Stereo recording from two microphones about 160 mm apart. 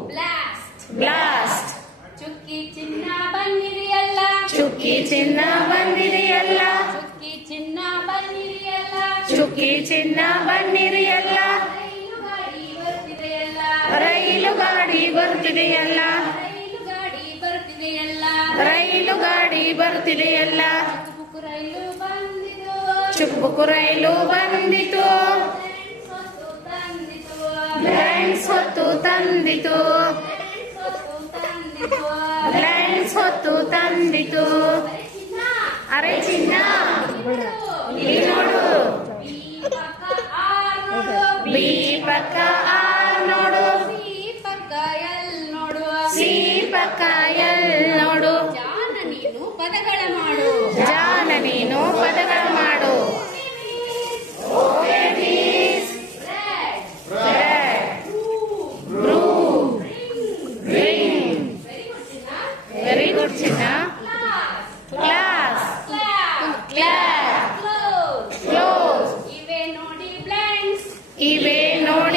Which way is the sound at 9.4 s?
15° left (ahead or behind).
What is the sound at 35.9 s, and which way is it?
Speech, 15° left (ahead or behind).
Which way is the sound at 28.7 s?
15° left (ahead or behind).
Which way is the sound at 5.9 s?
15° left (ahead or behind).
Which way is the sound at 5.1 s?
15° left (ahead or behind).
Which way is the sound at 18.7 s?
15° left (ahead or behind).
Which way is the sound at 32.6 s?
15° left (ahead or behind).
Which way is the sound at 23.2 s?
15° left (ahead or behind).